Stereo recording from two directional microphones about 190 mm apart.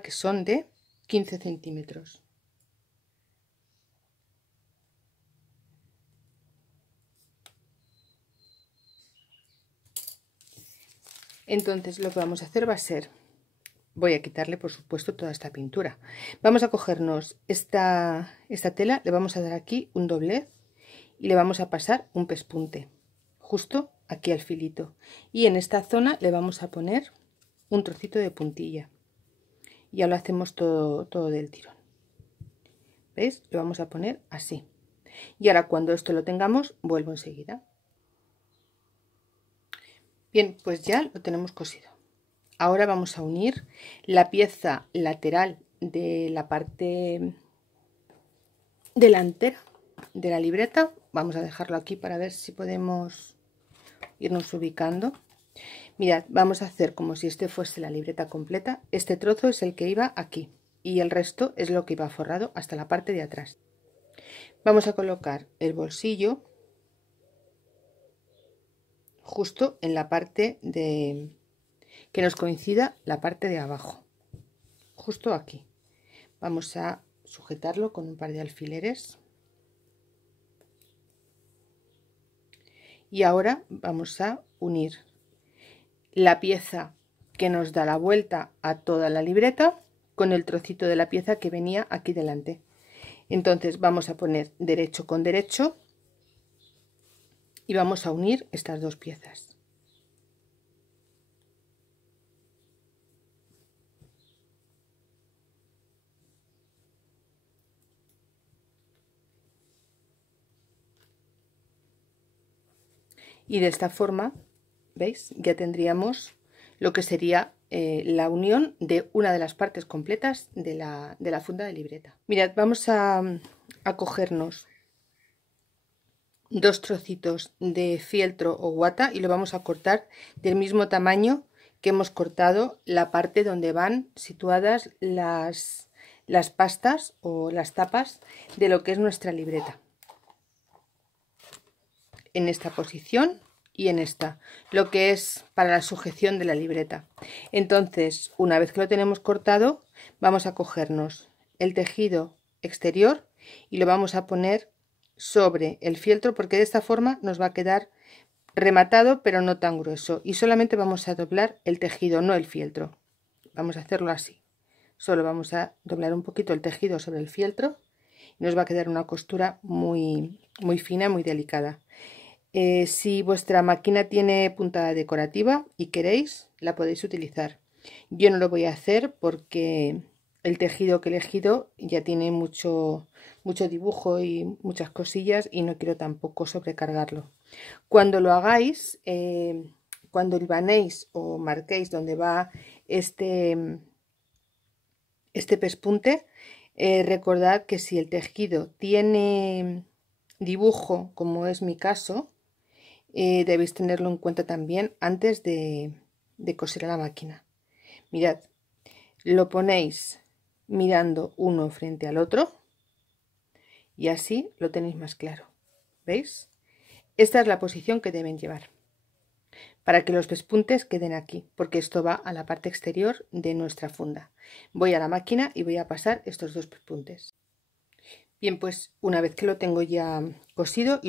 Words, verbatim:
que son de quince centímetros. Entonces lo que vamos a hacer va a ser, voy a quitarle por supuesto toda esta pintura. Vamos a cogernos esta, esta tela, le vamos a dar aquí un doblez y le vamos a pasar un pespunte justo aquí al filito, y en esta zona le vamos a poner un trocito de puntilla. Ya lo hacemos todo, todo del tirón. ¿Veis? Lo vamos a poner así. Y ahora cuando esto lo tengamos, vuelvo enseguida. Bien, pues ya lo tenemos cosido. Ahora vamos a unir la pieza lateral de la parte delantera de la libreta. Vamos a dejarlo aquí para ver si podemos irnos ubicando. Mirad, vamos a hacer como si este fuese la libreta completa. Este trozo es el que iba aquí y el resto es lo que iba forrado hasta la parte de atrás. Vamos a colocar el bolsillo justo en la parte de que nos coincida la parte de abajo, justo aquí. Vamos a sujetarlo con un par de alfileres y ahora vamos a unir la pieza que nos da la vuelta a toda la libreta con el trocito de la pieza que venía aquí delante. Entonces vamos a poner derecho con derecho y vamos a unir estas dos piezas. Y de esta forma, ¿veis? Ya tendríamos lo que sería eh, la unión de una de las partes completas de la, de la funda de libreta. Mirad, vamos a, a cogernos dos trocitos de fieltro o guata y lo vamos a cortar del mismo tamaño que hemos cortado la parte donde van situadas las, las pastas o las tapas de lo que es nuestra libreta. En esta posición y en esta, lo que es para la sujeción de la libreta. Entonces, una vez que lo tenemos cortado, vamos a cogernos el tejido exterior y lo vamos a poner sobre el fieltro, porque de esta forma nos va a quedar rematado pero no tan grueso, y solamente vamos a doblar el tejido, no el fieltro. Vamos a hacerlo así, solo vamos a doblar un poquito el tejido sobre el fieltro y nos va a quedar una costura muy, muy fina, muy delicada. Eh, si vuestra máquina tiene puntada decorativa y queréis, la podéis utilizar. Yo no lo voy a hacer porque el tejido que he elegido ya tiene mucho, mucho dibujo y muchas cosillas y no quiero tampoco sobrecargarlo. Cuando lo hagáis, eh, cuando hilvanéis o marquéis donde va este, este pespunte, eh, recordad que si el tejido tiene dibujo, como es mi caso, Eh, debéis tenerlo en cuenta también antes de, de coser a la máquina. Mirad, lo ponéis mirando uno frente al otro y así lo tenéis más claro. ¿Veis? Esta es la posición que deben llevar para que los pespuntes queden aquí, porque esto va a la parte exterior de nuestra funda. Voy a la máquina y voy a pasar estos dos pespuntes. Bien, pues una vez que lo tengo ya cosido,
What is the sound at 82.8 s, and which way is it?
Speech, centre (ahead or behind).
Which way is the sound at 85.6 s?
5° left (ahead or behind).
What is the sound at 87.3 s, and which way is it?
Speech, 5° left (ahead or behind).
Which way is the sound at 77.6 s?
20° right (ahead or behind).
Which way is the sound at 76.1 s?
5° left (ahead or behind).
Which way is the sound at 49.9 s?
5° left (ahead or behind).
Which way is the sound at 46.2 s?
Centre (ahead or behind).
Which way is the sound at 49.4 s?
20° left (ahead or behind).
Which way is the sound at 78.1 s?
5° right (ahead or behind).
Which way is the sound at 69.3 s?
Centre (ahead or behind).